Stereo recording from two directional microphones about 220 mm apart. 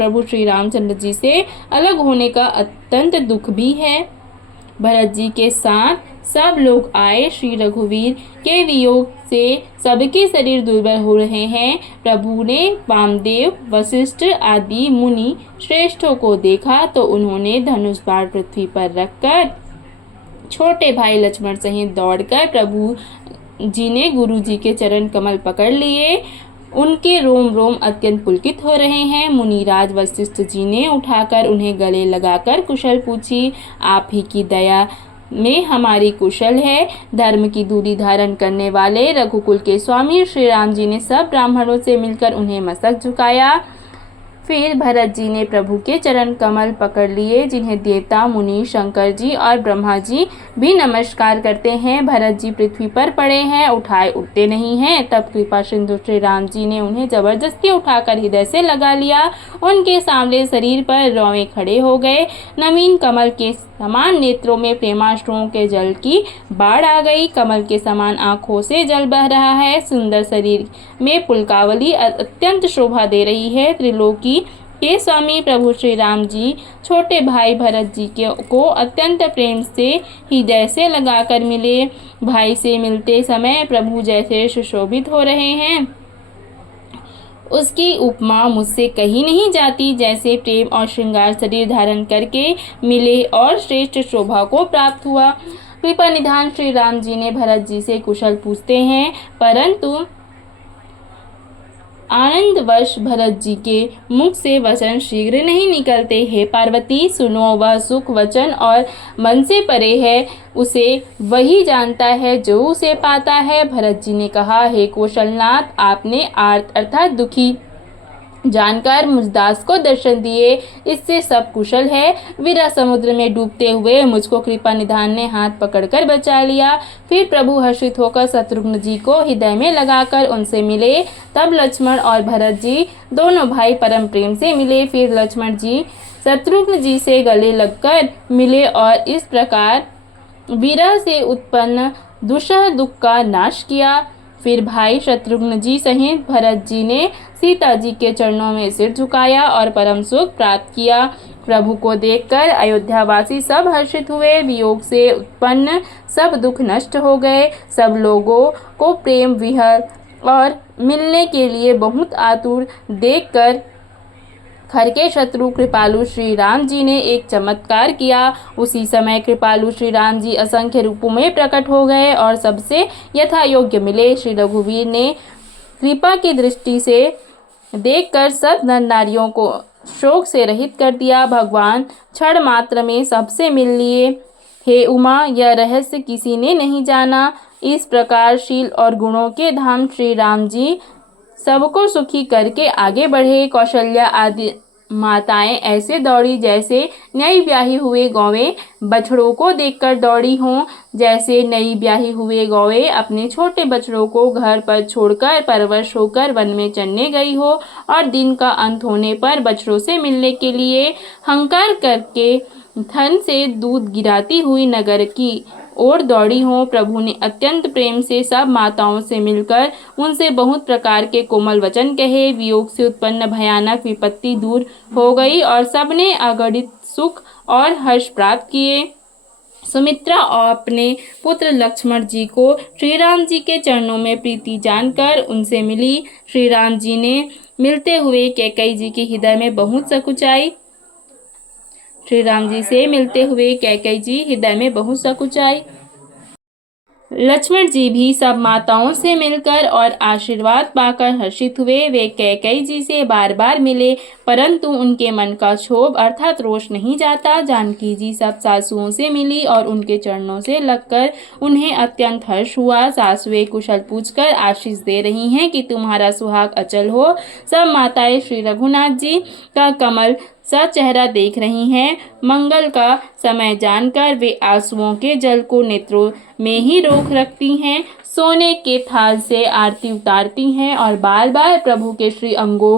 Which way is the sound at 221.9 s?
Centre (ahead or behind).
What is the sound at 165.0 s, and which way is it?
A woman's voice, 15° left (ahead or behind).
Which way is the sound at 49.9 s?
Centre (ahead or behind).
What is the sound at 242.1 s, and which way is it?
Speech, 35° left (ahead or behind).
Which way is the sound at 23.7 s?
30° left (ahead or behind).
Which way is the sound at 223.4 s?
Centre (ahead or behind).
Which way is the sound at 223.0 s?
20° left (ahead or behind).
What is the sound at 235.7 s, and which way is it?
Speech, 35° left (ahead or behind).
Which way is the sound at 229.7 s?
20° left (ahead or behind).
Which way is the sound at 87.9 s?
30° left (ahead or behind).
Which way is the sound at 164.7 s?
20° left (ahead or behind).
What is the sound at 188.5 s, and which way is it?
Speech, 20° left (ahead or behind).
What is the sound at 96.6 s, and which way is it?
A woman's voice, 30° left (ahead or behind).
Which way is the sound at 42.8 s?
5° right (ahead or behind).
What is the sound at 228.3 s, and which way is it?
Speech, centre (ahead or behind).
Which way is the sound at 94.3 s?
25° left (ahead or behind).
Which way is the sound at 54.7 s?
Centre (ahead or behind).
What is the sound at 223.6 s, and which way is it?
Speech, 20° left (ahead or behind).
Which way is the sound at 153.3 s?
10° right (ahead or behind).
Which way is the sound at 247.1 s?
25° right (ahead or behind).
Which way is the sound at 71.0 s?
30° left (ahead or behind).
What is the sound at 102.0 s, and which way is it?
A woman's voice, 35° left (ahead or behind).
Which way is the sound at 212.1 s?
20° left (ahead or behind).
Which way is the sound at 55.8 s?
20° left (ahead or behind).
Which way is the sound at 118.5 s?
20° left (ahead or behind).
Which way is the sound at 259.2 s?
25° right (ahead or behind).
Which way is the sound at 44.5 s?
15° left (ahead or behind).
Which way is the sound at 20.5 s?
30° left (ahead or behind).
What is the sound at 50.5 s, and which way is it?
A woman's voice, 20° left (ahead or behind).